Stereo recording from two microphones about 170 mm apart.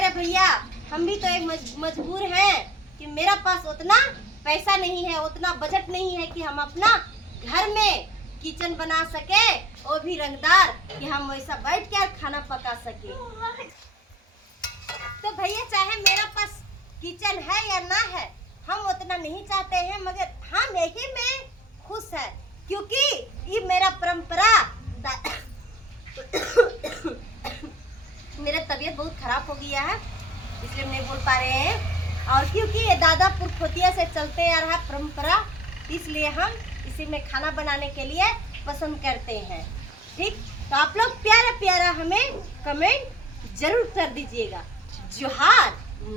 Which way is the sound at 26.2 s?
10° left (ahead or behind).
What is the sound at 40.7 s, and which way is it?
A woman's voice, 10° left (ahead or behind).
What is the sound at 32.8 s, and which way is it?
A woman's voice, 20° left (ahead or behind).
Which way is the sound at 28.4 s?
15° left (ahead or behind).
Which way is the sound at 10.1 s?
15° left (ahead or behind).